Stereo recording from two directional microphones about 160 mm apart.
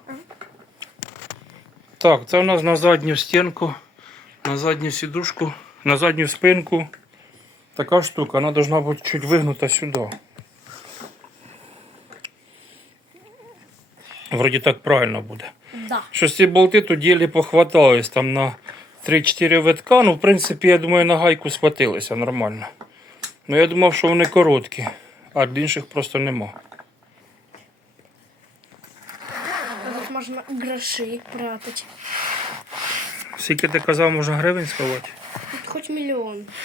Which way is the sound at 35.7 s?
70° right (ahead or behind).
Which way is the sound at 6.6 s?
25° right (ahead or behind).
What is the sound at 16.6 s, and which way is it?
Speech, 15° right (ahead or behind).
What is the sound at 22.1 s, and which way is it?
Speech, 15° right (ahead or behind).